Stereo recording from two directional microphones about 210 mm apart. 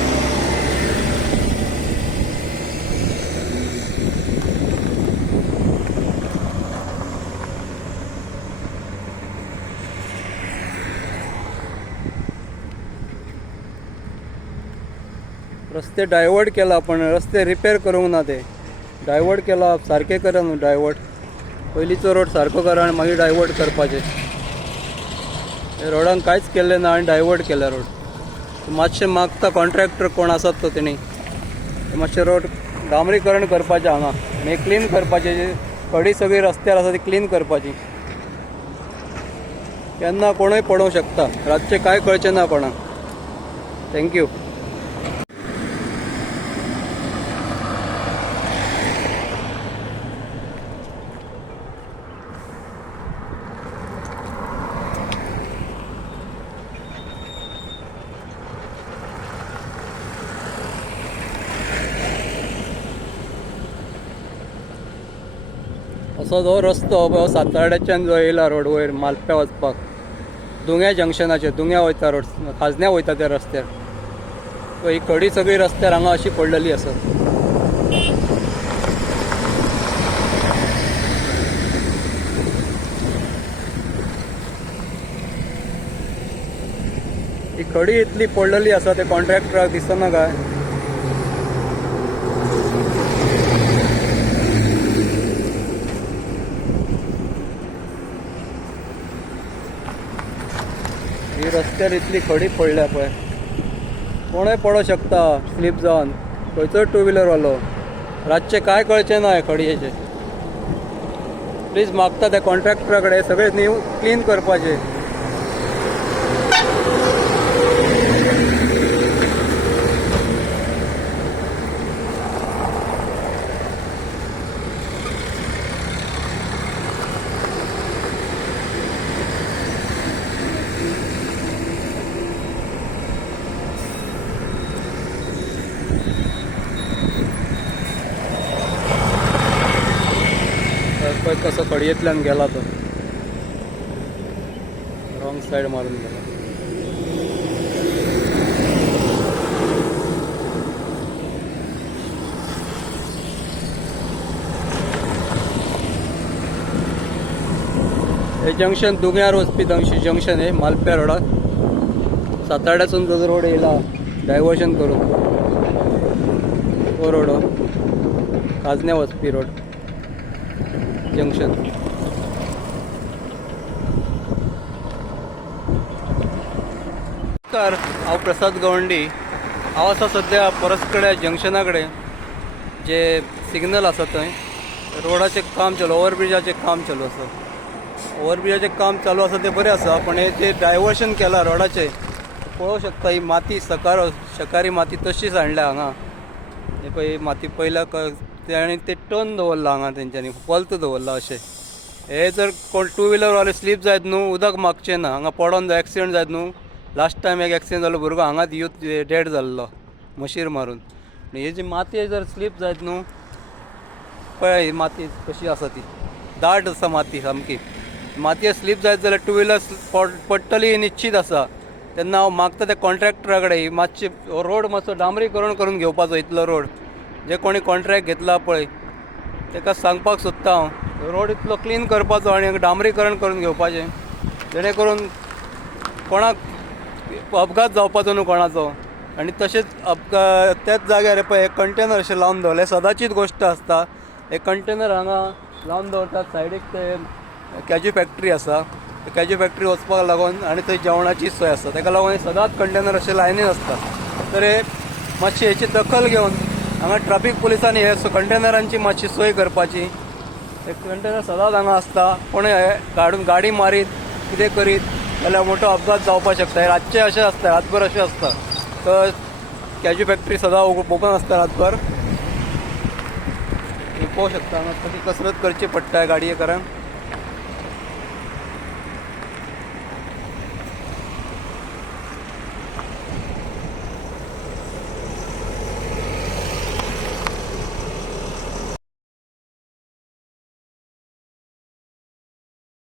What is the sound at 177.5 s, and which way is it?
Speech, 5° right (ahead or behind).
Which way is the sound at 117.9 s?
50° left (ahead or behind).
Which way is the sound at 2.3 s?
40° right (ahead or behind).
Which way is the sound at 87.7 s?
Centre (ahead or behind).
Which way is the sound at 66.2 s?
Centre (ahead or behind).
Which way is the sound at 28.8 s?
Centre (ahead or behind).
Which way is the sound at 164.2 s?
10° right (ahead or behind).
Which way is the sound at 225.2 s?
5° right (ahead or behind).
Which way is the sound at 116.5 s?
10° left (ahead or behind).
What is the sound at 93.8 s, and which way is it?
Vehicle, 55° left (ahead or behind).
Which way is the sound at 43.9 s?
Centre (ahead or behind).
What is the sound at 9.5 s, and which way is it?
Vehicle, 20° right (ahead or behind).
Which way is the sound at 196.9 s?
5° right (ahead or behind).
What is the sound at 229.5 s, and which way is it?
Speech, 10° right (ahead or behind).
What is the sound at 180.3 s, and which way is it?
Speech, 5° right (ahead or behind).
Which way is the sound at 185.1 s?
10° right (ahead or behind).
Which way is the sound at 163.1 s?
20° right (ahead or behind).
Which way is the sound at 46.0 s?
75° left (ahead or behind).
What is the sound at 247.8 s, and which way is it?
Speech, 15° right (ahead or behind).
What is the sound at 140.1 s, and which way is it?
Vehicle, 30° left (ahead or behind).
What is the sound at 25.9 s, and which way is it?
Speech, centre (ahead or behind).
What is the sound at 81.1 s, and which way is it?
Vehicle, 55° left (ahead or behind).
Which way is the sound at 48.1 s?
30° left (ahead or behind).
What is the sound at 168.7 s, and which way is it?
Speech, 5° left (ahead or behind).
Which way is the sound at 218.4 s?
10° right (ahead or behind).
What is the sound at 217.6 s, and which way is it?
Vehicle, 60° left (ahead or behind).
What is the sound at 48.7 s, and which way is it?
Vehicle, 50° left (ahead or behind).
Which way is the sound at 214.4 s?
10° right (ahead or behind).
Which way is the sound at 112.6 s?
15° left (ahead or behind).